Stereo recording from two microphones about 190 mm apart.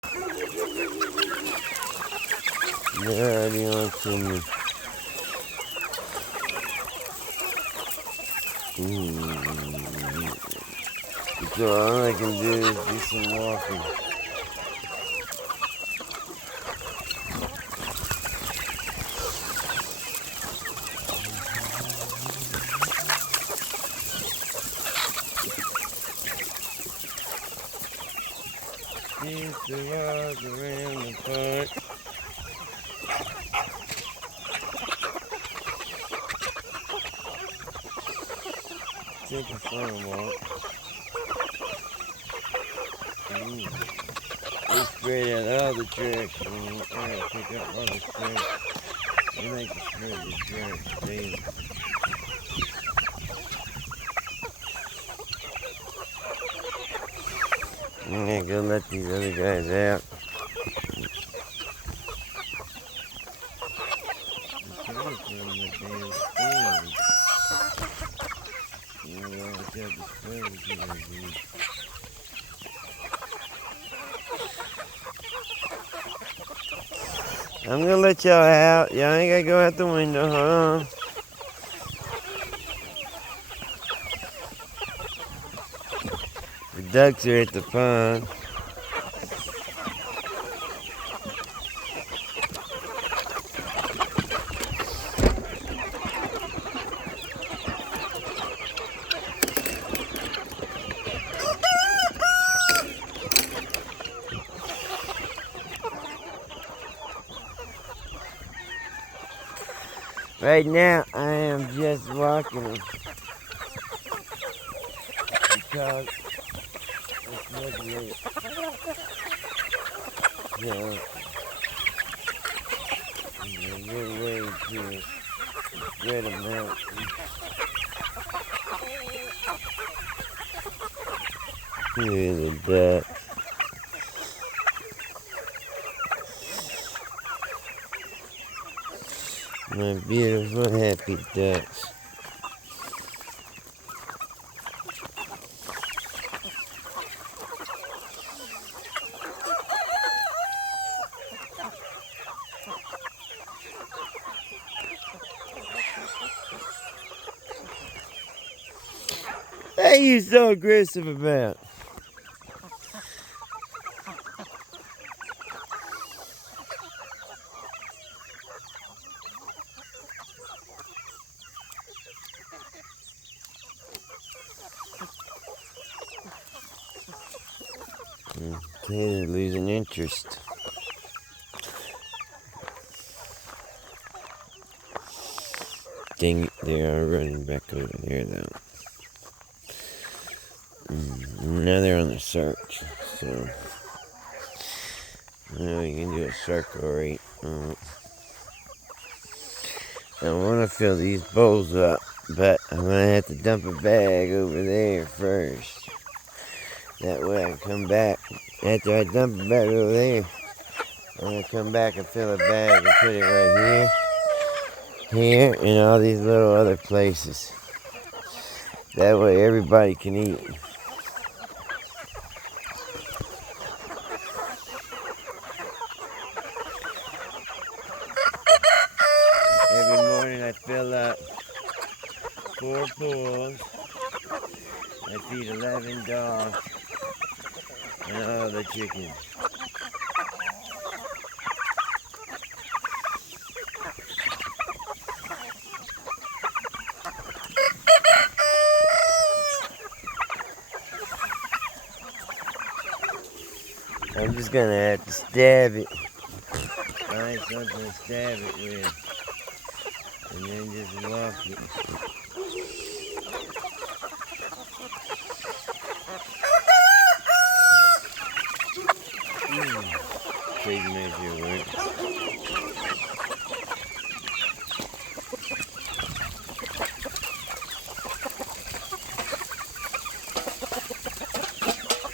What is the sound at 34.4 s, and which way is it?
Fowl, 10° right (ahead or behind).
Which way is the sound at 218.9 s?
15° right (ahead or behind).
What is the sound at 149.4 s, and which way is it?
Chicken, 30° left (ahead or behind).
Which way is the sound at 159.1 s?
30° left (ahead or behind).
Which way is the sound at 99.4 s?
60° left (ahead or behind).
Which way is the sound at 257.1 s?
55° right (ahead or behind).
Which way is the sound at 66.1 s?
40° left (ahead or behind).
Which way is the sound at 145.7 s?
10° right (ahead or behind).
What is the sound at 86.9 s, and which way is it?
Speech, 5° left (ahead or behind).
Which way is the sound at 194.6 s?
Centre (ahead or behind).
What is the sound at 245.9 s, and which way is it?
Chicken, 25° right (ahead or behind).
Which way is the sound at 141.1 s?
35° right (ahead or behind).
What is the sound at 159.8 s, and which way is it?
Speech, 20° left (ahead or behind).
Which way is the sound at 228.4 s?
55° right (ahead or behind).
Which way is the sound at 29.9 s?
50° right (ahead or behind).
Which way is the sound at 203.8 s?
5° left (ahead or behind).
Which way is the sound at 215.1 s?
20° right (ahead or behind).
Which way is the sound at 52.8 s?
20° right (ahead or behind).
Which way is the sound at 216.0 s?
15° right (ahead or behind).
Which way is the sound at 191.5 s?
45° right (ahead or behind).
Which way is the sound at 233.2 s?
50° left (ahead or behind).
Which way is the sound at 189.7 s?
45° right (ahead or behind).